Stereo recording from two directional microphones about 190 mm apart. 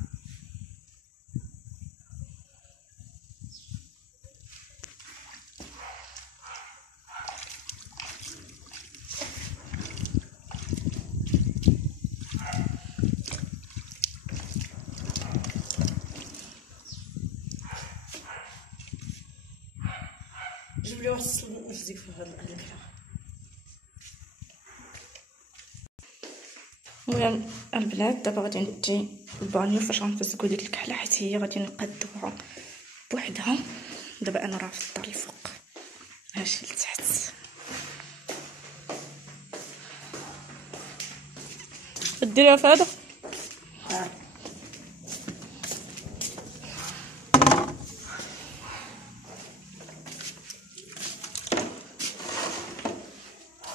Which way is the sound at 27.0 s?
5° left (ahead or behind).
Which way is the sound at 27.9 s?
15° left (ahead or behind).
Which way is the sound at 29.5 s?
10° left (ahead or behind).